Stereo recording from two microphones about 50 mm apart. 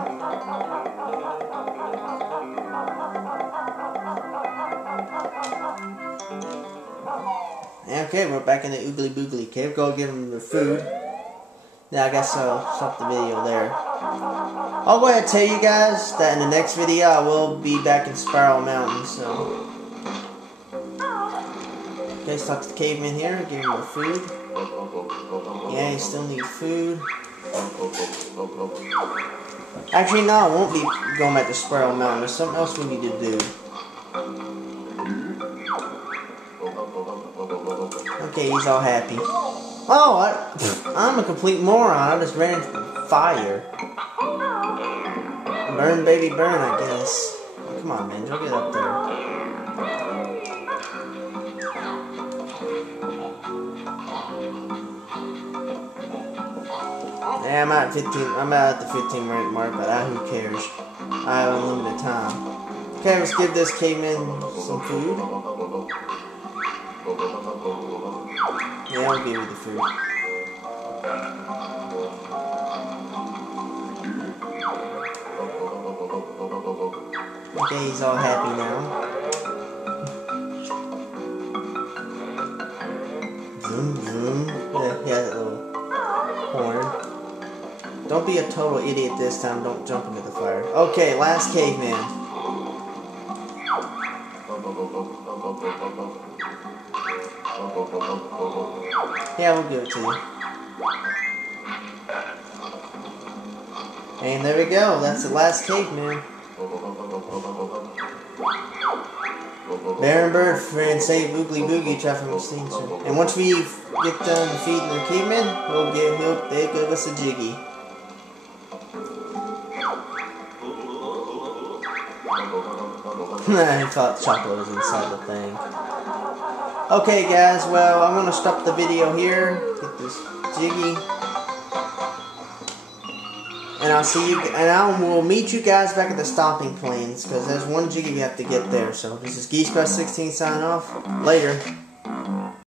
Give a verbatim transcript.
Okay, we're back in the Oogly Boogly cave. Go give them their food. Yeah, I guess I'll stop the video there. I'll go ahead and tell you guys that in the next video I will be back in Spiral Mountain, so... Okay, let's talk to the caveman here, give him more food. Yeah, he still needs food. Actually, no, I won't be going back to Spiral Mountain. There's something else we need to do. Okay, he's all happy. Oh, I, I'm a complete moron. I just ran into fire. Burn, baby, burn, I guess. Come on, man. Don't get up there. Yeah, I'm at fifteen. I'm at the fifteen minute mark, but I, who cares? I have unlimited time. Okay, let's give this caveman some food. Yeah, I'll give you the food. Okay, he's all happy now. Zoom, zoom. Yeah, he has a little horn. Don't be a total idiot this time. Don't jump into the fire. Okay, last caveman. Yeah, we'll give it to you. And there we go. That's the last caveman. Bear and Bird friend save Oogly Boogly traffic extinction. And once we get done feeding the caveman, we'll give he'll they give us a jiggy. I thought chocolate was inside the thing. Okay guys, well I'm gonna stop the video here. Get this jiggy. And I'll see you and I will meet you guys back at the stomping plains, because there's one jiggy we have to get there. So this is Geese Quest sixteen signing off. Later.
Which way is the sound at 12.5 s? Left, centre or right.
Centre.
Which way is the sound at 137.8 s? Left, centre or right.
Right.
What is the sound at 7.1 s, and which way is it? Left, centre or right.
Music, centre.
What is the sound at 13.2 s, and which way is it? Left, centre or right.
Speech, centre.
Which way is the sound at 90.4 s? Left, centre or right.
Right.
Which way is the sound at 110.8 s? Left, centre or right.
Right.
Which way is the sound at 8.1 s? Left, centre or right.
Right.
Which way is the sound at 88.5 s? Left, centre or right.
Right.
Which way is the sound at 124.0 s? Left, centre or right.
Right.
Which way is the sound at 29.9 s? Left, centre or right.
Right.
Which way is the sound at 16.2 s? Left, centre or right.
Right.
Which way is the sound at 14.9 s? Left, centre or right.
Right.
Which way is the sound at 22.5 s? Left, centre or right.
Right.